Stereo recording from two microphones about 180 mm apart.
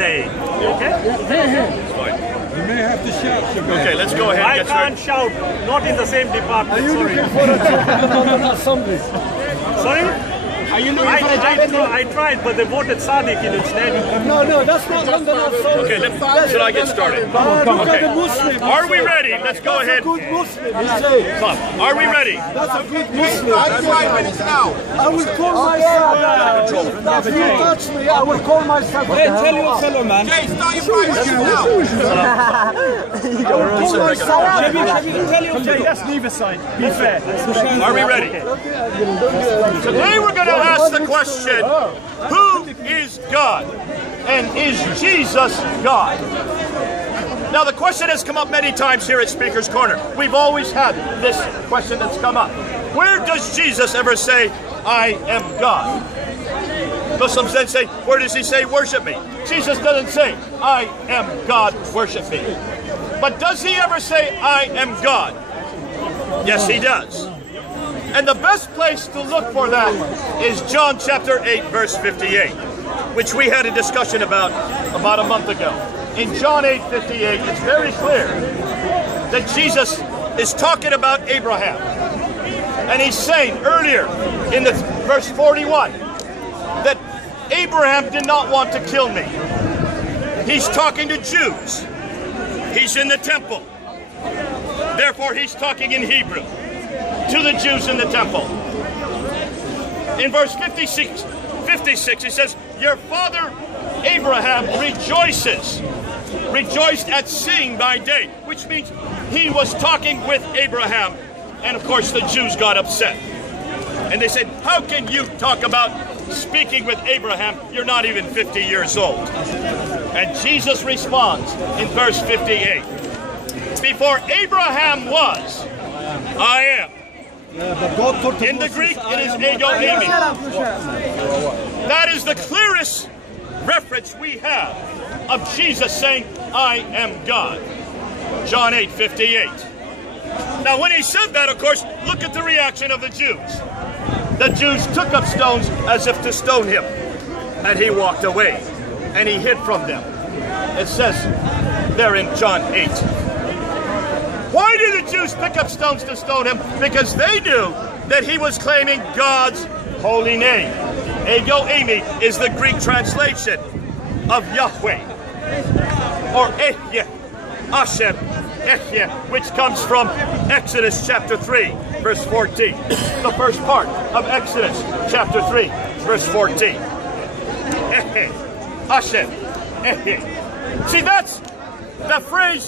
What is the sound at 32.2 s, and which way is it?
Speech, 25° right (ahead or behind).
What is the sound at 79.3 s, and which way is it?
A man's voice, 5° left (ahead or behind).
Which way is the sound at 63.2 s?
5° left (ahead or behind).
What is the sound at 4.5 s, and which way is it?
A man's voice, 5° right (ahead or behind).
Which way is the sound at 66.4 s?
5° left (ahead or behind).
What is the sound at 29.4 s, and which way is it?
Speech, 45° left (ahead or behind).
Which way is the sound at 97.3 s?
5° left (ahead or behind).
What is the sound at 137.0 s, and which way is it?
Speech, 10° left (ahead or behind).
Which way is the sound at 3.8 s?
5° left (ahead or behind).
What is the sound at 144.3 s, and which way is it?
Speech, 5° left (ahead or behind).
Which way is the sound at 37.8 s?
Centre (ahead or behind).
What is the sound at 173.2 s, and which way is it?
Speech, 10° left (ahead or behind).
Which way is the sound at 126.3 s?
5° left (ahead or behind).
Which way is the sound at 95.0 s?
10° left (ahead or behind).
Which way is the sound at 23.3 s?
25° left (ahead or behind).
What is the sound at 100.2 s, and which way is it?
A man's voice, 5° left (ahead or behind).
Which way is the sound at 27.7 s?
25° left (ahead or behind).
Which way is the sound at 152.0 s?
5° left (ahead or behind).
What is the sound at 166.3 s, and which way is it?
Speech, 5° left (ahead or behind).